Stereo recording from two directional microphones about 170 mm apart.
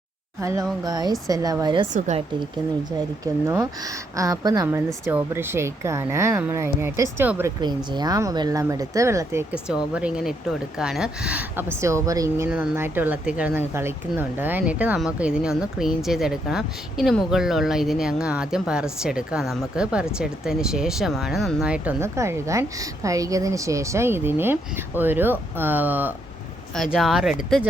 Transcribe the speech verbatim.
Hello guys, എല്ലാവരും സുഖമായിട്ടിരിക്കുന്നു വിചാരിക്കുന്നു. അപ്പോൾ നമ്മളിന്ന് സ്ട്രോബെറി ഷേക്കാണ്. നമ്മൾ അതിനായിട്ട് സ്ട്രോബെറി ക്ലീൻ ചെയ്യാം. വെള്ളമെടുത്ത് വെള്ളത്തിലേക്ക് സ്ട്രോബെറി ഇങ്ങനെ ഇട്ട് കൊടുക്കുകയാണ്. അപ്പോൾ സ്ട്രോബെറി ഇങ്ങനെ നന്നായിട്ട് വെള്ളത്തിൽ കിടന്ന് കളിക്കുന്നുണ്ട്. എന്നിട്ട് നമുക്ക് ഇതിനെ ഒന്ന് ക്ലീൻ ചെയ്തെടുക്കണം. ഇനി മുകളിലുള്ള ഇതിനെ അങ്ങ് ആദ്യം പറിച്ചെടുക്കാം. നമുക്ക് പറിച്ചെടുത്തതിന് ശേഷമാണ് നന്നായിട്ടൊന്ന് കഴുകാൻ. കഴുകിയതിന് ശേഷം ഇതിനെ ഒരു ജാറെടുത്ത്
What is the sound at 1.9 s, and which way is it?
Speech, 45° right (ahead or behind).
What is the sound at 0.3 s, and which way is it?
Speech, 15° right (ahead or behind).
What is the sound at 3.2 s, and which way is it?
Speech, 20° right (ahead or behind).